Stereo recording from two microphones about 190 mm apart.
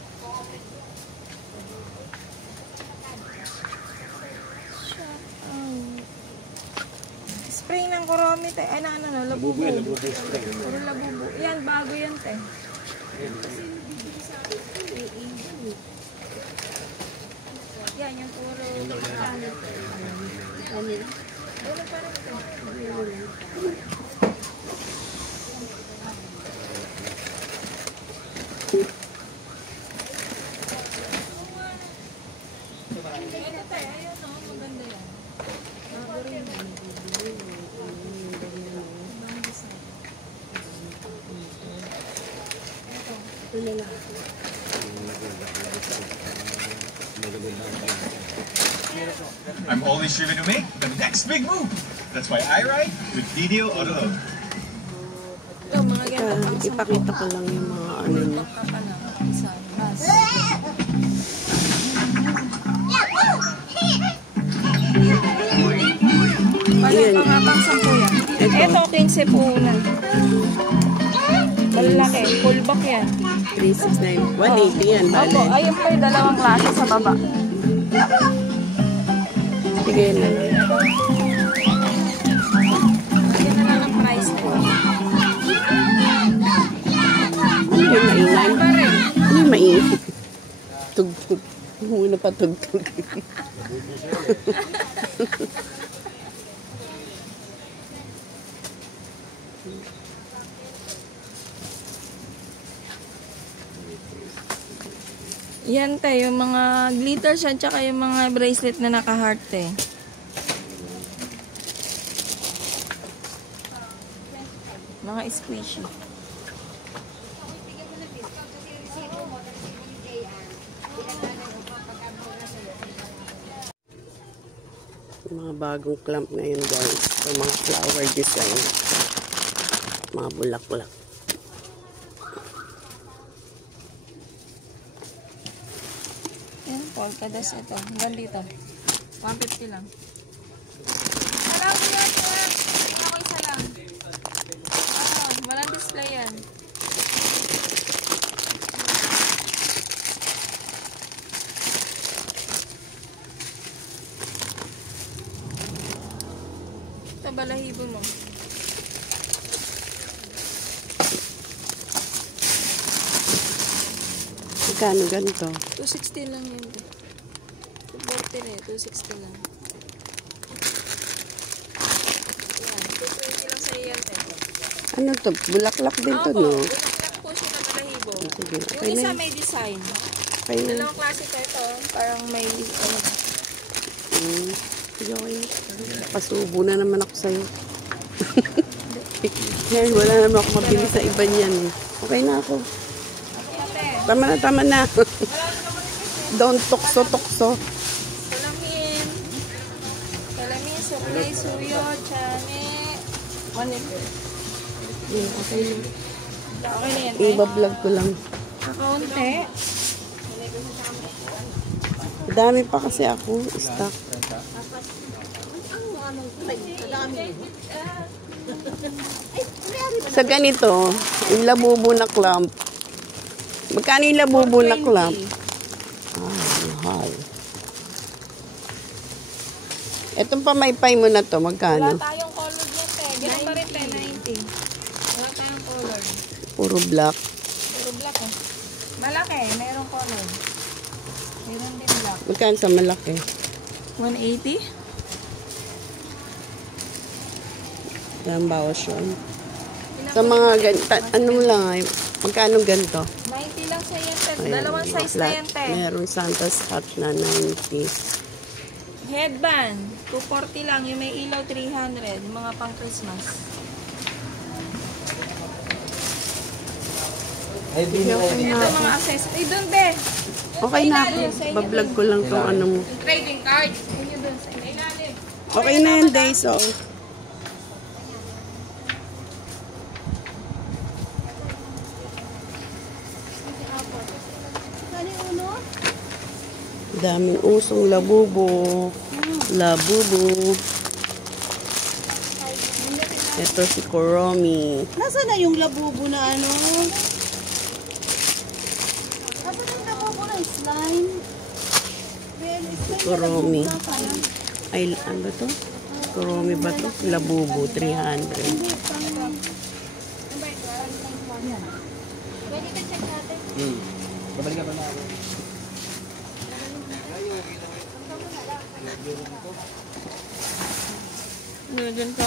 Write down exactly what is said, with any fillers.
Spray ng Kuromi, te. Ay, na ano, no? Labubo. Labubo spray. Puro labubo. Yan, bago yan, te. Yan, yung puro makakano. Ano? Ano parang ito? Ito tayo, ayun, no? Maganda yan. Ito na lang. I'm always driven to make the next big move. That's why I ride with Video Auto Load. Ipakita ko lang yung mga ano niya. Ayan. Ito, quince po na. Malaki, full back yan. three sixty-nine, one eighty yan. Opo, ayun pa yung dalawang klase sa baba. Sige na lang. Yan na lang ang price ko. Ano yung maingay? Ano yung maingay? Tugtug. Muna pa tugtug. Yan tayo, yung mga glitters yan, tsaka yung mga bracelet na naka-heart eh. Naka-squishy. Mga bagong clamp ngayon guys. Yung mga flower design. Mga bulak-bulak. Polkadas ito. Hanggang dito. one fifty lang. Alam mo yan, ha? Ako isa lang. Oh, walang display yan. Ito, balahibo mo. Magkano ganito? two sixty lang yun. forty na eh. two sixty lang. Yan. two twenty lang sa iyan. Ano to? Bulaklak din to, no? Bulaklak po siya na balahibo. Yung isa may design. Dalawang klase ko ito. Parang may ano. Hmm. Sige, okay. Pasubo na naman ako sa'yo. Yan, wala naman ako mabili sa iba niyan eh. Okay na ako. Tama na, tama na. Don't tukso, tukso. Salamin. Salamin, suklay, suyo, chane. Manipur. Yan, okay na. Okay na yan. Iba-vlog ko lang. Kakaunti. Dami pa kasi ako. Stock. Sa ganito, yung labubo na clamp. Magkano yung labubo na clamp? Ah, mahal. Itong pamaypay mo na to, magkano? Wala tayong color yan, te. Ganun pa rin, te, ninety. Wala tayong color. Puro black. Puro black, eh. Malaki, merong color. Meron din black. Magkano sa malaki? one eighty? Ang bawas yun. Sa mga ganito, ano mo lang ay, magkano ganito? ninety lang sa yan, te. Dalawang size na yan, te. Meron Santa's hat na ninety. Headband, two forty lang. Yung may ilaw, three hundred. Yung mga pang Christmas. Ito mga accessories. Ay, doon, te. Okay na ako. Bablog ko lang itong ano mo. Trading card. Okay na yun, day. So, daming usong labubo. Labubo. Ito si Kuromi. Nasaan na yung labubo na ano? Nasaan na yung labubo na slime? Si Kuromi. Ay, ano ba to? Kuromi ba to? Labubo, three hundred. Pwede ka check natin? Hmm. Babalik ka ba na ako? Ganyan ka.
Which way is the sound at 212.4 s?
15° right (ahead or behind).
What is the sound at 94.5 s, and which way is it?
Speech, 55° right (ahead or behind).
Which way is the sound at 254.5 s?
15° right (ahead or behind).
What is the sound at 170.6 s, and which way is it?
Crumpling, 65° right (ahead or behind).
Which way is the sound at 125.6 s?
10° right (ahead or behind).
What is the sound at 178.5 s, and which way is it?
Speech, 50° right (ahead or behind).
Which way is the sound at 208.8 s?
60° right (ahead or behind).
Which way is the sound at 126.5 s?
20° right (ahead or behind).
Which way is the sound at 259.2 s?
40° right (ahead or behind).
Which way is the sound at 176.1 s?
60° right (ahead or behind).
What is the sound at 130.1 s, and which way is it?
Speech, 5° right (ahead or behind).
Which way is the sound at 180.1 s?
45° right (ahead or behind).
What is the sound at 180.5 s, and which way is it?
Speech, 50° right (ahead or behind).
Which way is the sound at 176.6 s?
55° right (ahead or behind).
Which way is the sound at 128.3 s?
15° right (ahead or behind).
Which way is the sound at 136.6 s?
45° left (ahead or behind).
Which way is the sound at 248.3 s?
30° right (ahead or behind).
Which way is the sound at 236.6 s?
35° right (ahead or behind).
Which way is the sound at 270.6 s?
Centre (ahead or behind).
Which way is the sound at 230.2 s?
20° right (ahead or behind).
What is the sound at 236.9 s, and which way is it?
Speech, 20° right (ahead or behind).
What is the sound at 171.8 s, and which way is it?
Crumpling, 25° right (ahead or behind).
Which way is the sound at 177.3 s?
35° right (ahead or behind).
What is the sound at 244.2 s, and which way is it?
Speech, 65° left (ahead or behind).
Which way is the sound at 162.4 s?
60° right (ahead or behind).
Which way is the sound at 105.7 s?
50° right (ahead or behind).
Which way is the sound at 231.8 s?
20° left (ahead or behind).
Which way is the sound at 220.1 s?
5° right (ahead or behind).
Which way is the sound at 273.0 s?
60° left (ahead or behind).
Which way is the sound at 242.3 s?
40° right (ahead or behind).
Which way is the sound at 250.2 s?
15° right (ahead or behind).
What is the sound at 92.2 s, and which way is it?
Speech, 30° right (ahead or behind).